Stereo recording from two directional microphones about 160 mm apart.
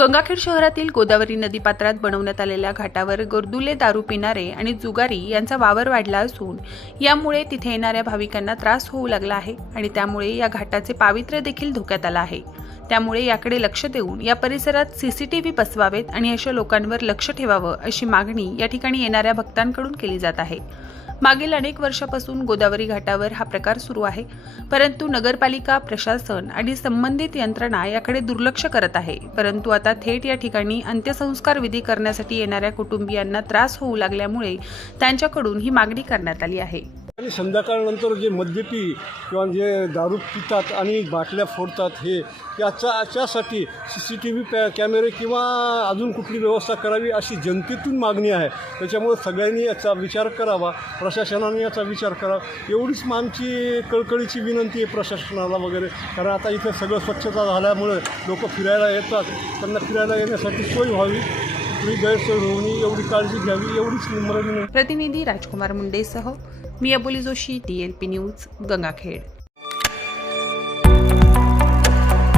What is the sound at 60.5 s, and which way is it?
Speech, 60° right (ahead or behind).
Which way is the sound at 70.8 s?
Centre (ahead or behind).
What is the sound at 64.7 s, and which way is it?
A woman's voice, 20° left (ahead or behind).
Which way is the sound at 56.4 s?
5° left (ahead or behind).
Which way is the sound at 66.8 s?
10° left (ahead or behind).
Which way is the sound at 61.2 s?
45° right (ahead or behind).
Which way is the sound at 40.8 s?
35° left (ahead or behind).